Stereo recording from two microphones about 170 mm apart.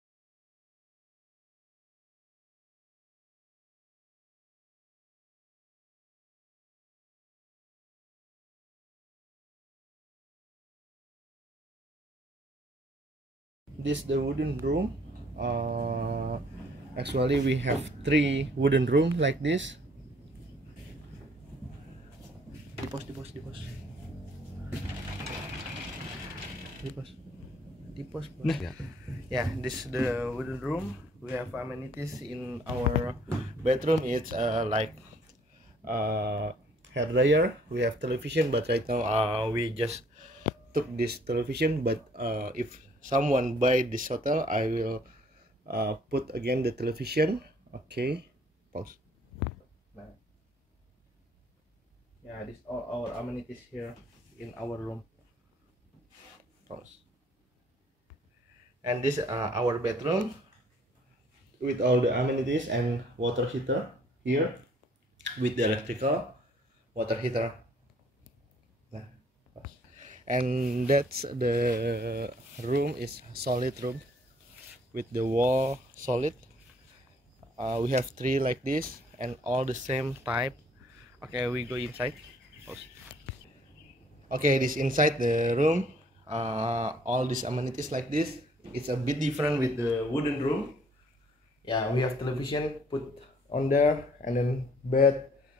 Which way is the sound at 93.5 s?
45° left (ahead or behind).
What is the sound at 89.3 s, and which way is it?
Speech, 15° right (ahead or behind).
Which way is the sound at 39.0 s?
35° right (ahead or behind).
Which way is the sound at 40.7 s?
65° right (ahead or behind).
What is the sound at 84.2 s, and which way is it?
Speech, 55° right (ahead or behind).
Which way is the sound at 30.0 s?
10° right (ahead or behind).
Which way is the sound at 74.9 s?
55° right (ahead or behind).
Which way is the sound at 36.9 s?
90° right.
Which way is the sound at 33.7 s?
50° right (ahead or behind).